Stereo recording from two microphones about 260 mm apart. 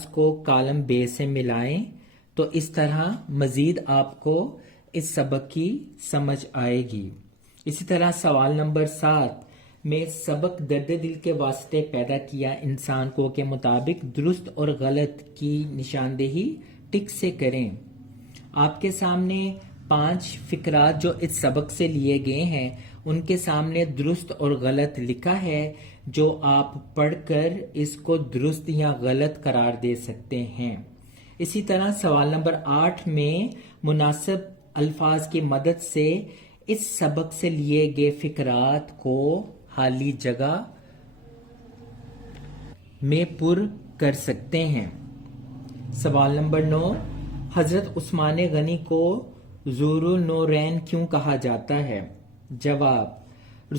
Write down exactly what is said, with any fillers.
को कॉलम बे से मिलाएं। तो इस तरह मजीद आपको इस सबक की समझ आएगी। इसी तरह सवाल नंबर सात में सबक दर्द दिल के वास्ते पैदा किया इंसान को के मुताबिक दुरुस्त और गलत की निशानदेही टिक से करें। आपके सामने पांच फिक्रात जो इस सबक से लिए गए हैं उनके सामने दुरुस्त और गलत लिखा है, जो आप पढ़कर इसको दुरुस्त या गलत करार दे सकते हैं। इसी तरह सवाल नंबर आठ में मुनासिब अल्फाज की मदद से इस सबक से लिए गए फिक्रात को खाली जगह में पुर कर सकते हैं। सवाल नंबर नौ, हजरत उस्मान गनी को ज़ुरुन नूरैन क्यों कहा जाता है? जवाब,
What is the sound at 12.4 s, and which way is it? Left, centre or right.
Speech, left.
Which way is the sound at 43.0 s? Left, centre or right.
Left.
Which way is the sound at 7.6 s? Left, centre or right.
Left.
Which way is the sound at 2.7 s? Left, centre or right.
Left.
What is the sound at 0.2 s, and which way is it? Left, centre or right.
Speech, left.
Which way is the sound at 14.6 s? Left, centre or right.
Left.